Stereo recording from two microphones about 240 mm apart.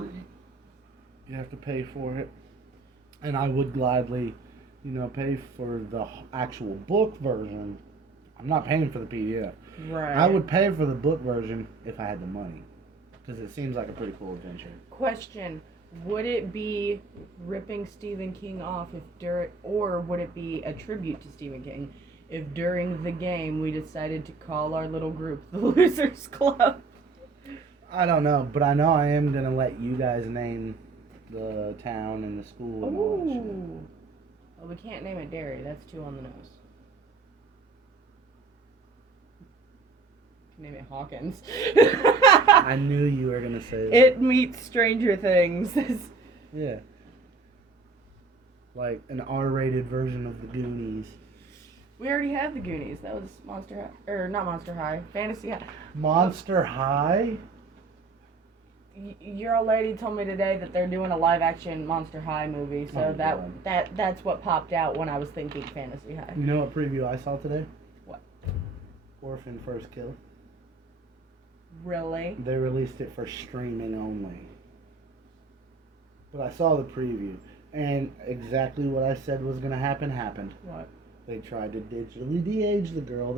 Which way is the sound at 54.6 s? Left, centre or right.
Centre.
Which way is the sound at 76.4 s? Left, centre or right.
Centre.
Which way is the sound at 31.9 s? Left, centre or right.
Centre.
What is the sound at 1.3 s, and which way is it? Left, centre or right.
A man's voice, centre.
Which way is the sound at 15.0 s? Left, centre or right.
Centre.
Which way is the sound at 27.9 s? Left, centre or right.
Centre.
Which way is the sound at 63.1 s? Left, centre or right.
Centre.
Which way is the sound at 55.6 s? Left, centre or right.
Centre.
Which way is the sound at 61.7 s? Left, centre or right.
Right.